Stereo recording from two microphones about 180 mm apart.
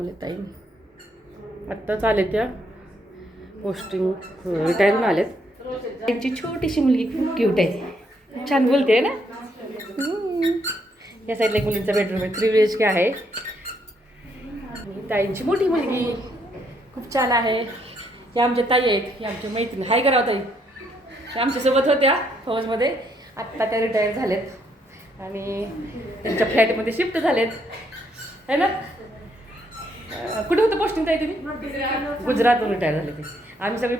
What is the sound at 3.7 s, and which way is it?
A woman's voice, centre (ahead or behind).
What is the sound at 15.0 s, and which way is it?
Speech, 15° right (ahead or behind).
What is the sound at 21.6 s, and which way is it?
A woman's voice, 35° right (ahead or behind).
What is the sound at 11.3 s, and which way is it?
Speech, 10° right (ahead or behind).